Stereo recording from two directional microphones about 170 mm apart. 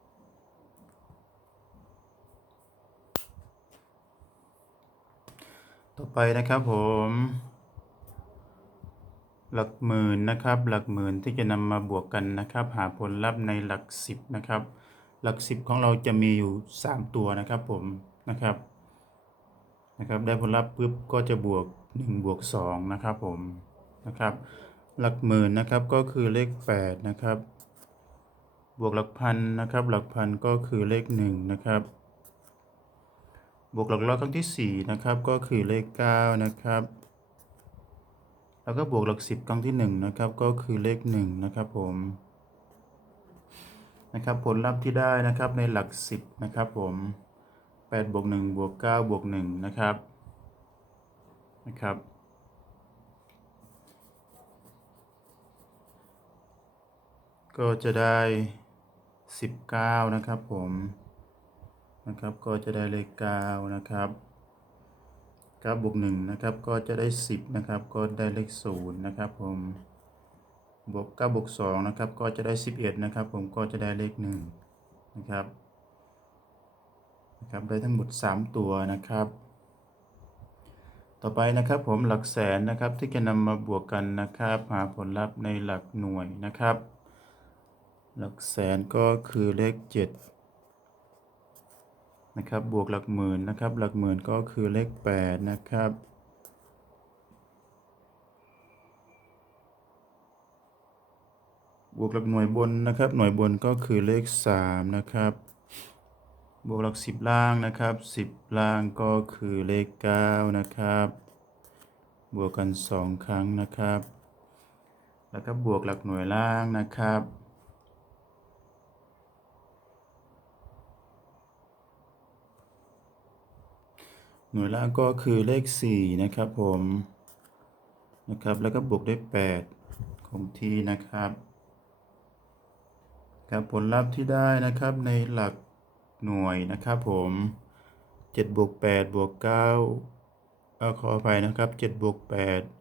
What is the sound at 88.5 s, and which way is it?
Speech, 40° right (ahead or behind).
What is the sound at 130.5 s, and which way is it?
Speech, 30° right (ahead or behind).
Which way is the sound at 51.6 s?
Centre (ahead or behind).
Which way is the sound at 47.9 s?
30° right (ahead or behind).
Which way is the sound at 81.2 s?
25° right (ahead or behind).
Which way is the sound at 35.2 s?
45° right (ahead or behind).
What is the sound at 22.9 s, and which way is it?
Speech, centre (ahead or behind).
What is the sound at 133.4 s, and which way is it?
Speech, 25° right (ahead or behind).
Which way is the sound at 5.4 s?
10° right (ahead or behind).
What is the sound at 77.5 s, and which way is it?
Speech, 25° right (ahead or behind).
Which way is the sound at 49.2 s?
5° right (ahead or behind).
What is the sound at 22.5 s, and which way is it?
Speech, 15° right (ahead or behind).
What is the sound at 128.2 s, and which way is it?
Speech, 40° right (ahead or behind).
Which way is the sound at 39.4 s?
25° right (ahead or behind).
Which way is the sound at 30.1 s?
50° right (ahead or behind).